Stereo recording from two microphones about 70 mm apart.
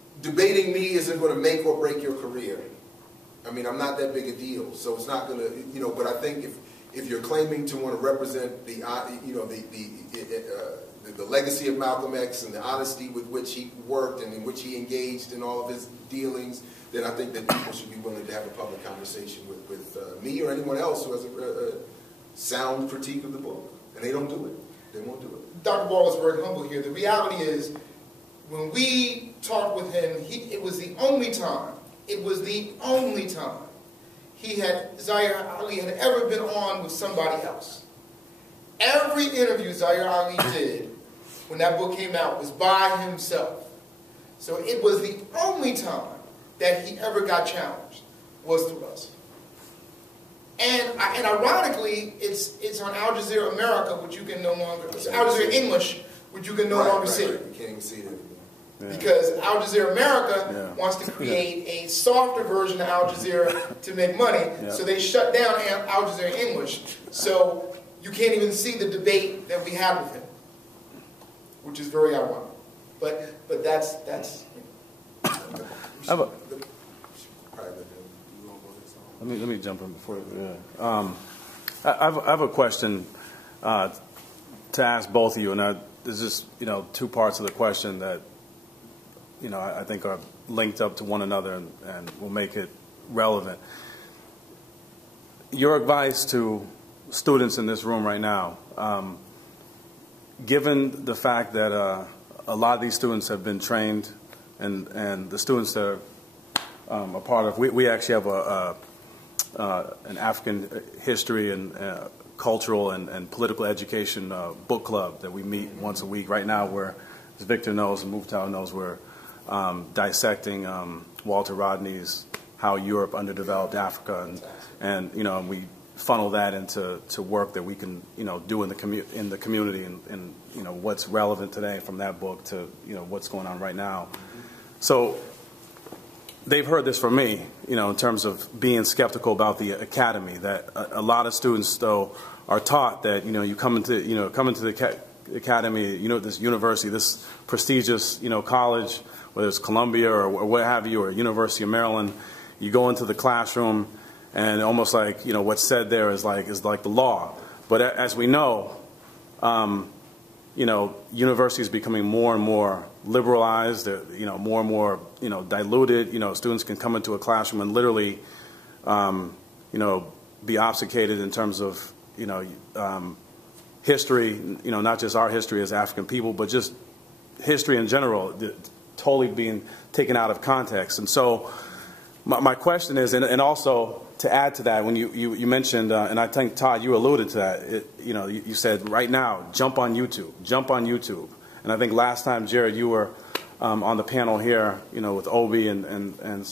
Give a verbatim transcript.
debating me isn't going to make or break your career. I mean, I'm not that big a deal, so it's not going to, you know, but I think if, if you're claiming to want to represent the, you know, the, the, uh, the, the legacy of Malcolm X and the honesty with which he worked and in which he engaged in all of his dealings, then I think that people should be willing to have a public conversation with, with uh, me or anyone else who has a, a sound critique of the book. And they don't do it. They won't do it. Doctor Ball was very humble here. The reality is, when we talked with him, he, it was the only time, it was the only time he had, Zaire Ali had ever been on with somebody else. Every interview Zaire Ali did when that book came out was by himself. So it was the only time that he ever got challenged was through us. And, and ironically, it's, it's on Al Jazeera America, which you can no longer, it's Al Jazeera English, which you can no right, longer right, see. Right. You can't even see it anymore. Yeah. Because Al Jazeera America yeah. wants to create a softer version of Al Jazeera to make money, yeah. so they shut down Al Jazeera English. So you can't even see the debate that we had with him, which is very ironic. But but that's that's. You know, How about, let me let me jump in before. Yeah. Um, I, I've, I have a question uh, to ask both of you, and I, there's just you know two parts of the question that you know I, I think are linked up to one another and, and will make it relevant. Your advice to students in this room right now, um, given the fact that uh, a lot of these students have been trained, and and the students that are um, a part of, we we actually have a. a Uh, an African history and uh, cultural and, and political education uh, book club that we meet once a week. Right now, we're, as Victor knows and Mukhtar knows, we're um, dissecting um, Walter Rodney's How Europe Underdeveloped Africa, and, and you know, we funnel that into to work that we can you know do in the commu in the community, and, and you know what's relevant today from that book to you know what's going on right now. So. They've heard this from me, you know, in terms of being skeptical about the academy. That a, a lot of students, though, are taught that you know you come into you know come into the academy, you know, this university, this prestigious you know college, whether it's Columbia or, or what have you, or University of Maryland. You go into the classroom, and almost like you know what's said there is like is like the law. But as we know, um, you know, universities becoming more and more liberalized, you know, more and more, you know, diluted. You know, students can come into a classroom and literally, um, you know, be obfuscated in terms of, you know, um, history, you know, not just our history as African people, but just history in general, totally being taken out of context. And so my, my question is, and, and also to add to that, when you, you, you mentioned, uh, and I think, Todd, you alluded to that, it, you know, you, you said right now, jump on YouTube, jump on YouTube. And I think last time, Jared, you were um, on the panel here, you know, with Obi and, and, and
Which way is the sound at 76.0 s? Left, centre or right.
Left.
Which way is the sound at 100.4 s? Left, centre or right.
Left.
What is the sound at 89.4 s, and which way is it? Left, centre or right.
A man's voice, left.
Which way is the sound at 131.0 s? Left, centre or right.
Left.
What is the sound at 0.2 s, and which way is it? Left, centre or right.
A man's voice, centre.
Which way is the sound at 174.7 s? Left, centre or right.
Left.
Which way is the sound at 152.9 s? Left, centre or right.
Left.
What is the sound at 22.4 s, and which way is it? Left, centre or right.
A man's voice, centre.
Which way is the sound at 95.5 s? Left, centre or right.
Left.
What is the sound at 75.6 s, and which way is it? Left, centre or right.
Speech, left.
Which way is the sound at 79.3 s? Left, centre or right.
Left.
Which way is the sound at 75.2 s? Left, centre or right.
Left.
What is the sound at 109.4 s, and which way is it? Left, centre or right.
Speech, left.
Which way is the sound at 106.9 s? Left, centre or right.
Left.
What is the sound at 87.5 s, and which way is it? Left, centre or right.
A man's voice, left.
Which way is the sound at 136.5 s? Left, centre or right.
Left.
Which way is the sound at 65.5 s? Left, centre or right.
Centre.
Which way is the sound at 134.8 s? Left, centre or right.
Left.